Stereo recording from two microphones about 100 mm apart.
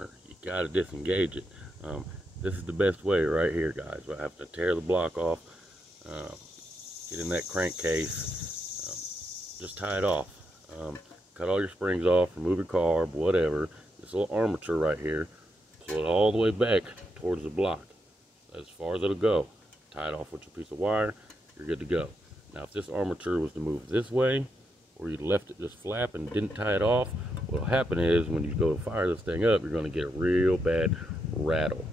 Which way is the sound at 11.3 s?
10° right (ahead or behind).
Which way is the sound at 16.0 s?
10° right (ahead or behind).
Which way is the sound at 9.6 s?
15° right (ahead or behind).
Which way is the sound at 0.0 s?
15° right (ahead or behind).